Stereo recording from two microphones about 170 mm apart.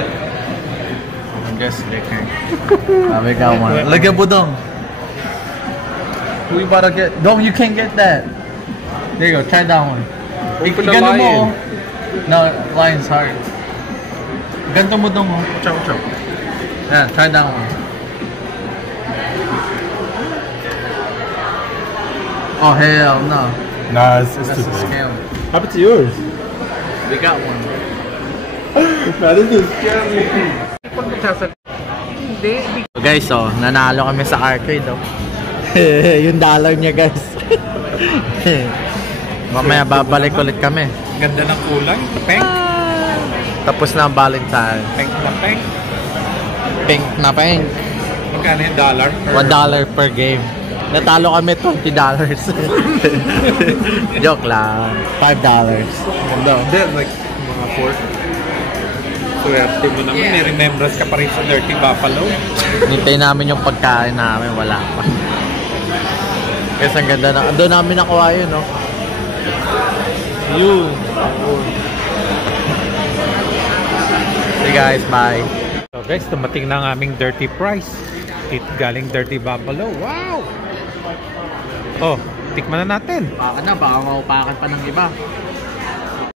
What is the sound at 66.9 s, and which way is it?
Speech, 15° left (ahead or behind).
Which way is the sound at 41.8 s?
75° right (ahead or behind).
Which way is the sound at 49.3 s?
35° right (ahead or behind).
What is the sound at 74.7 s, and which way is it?
Speech, 5° right (ahead or behind).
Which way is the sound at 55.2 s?
55° right (ahead or behind).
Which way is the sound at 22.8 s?
90° right.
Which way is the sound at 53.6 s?
10° right (ahead or behind).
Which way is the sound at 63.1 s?
25° right (ahead or behind).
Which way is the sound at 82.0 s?
5° right (ahead or behind).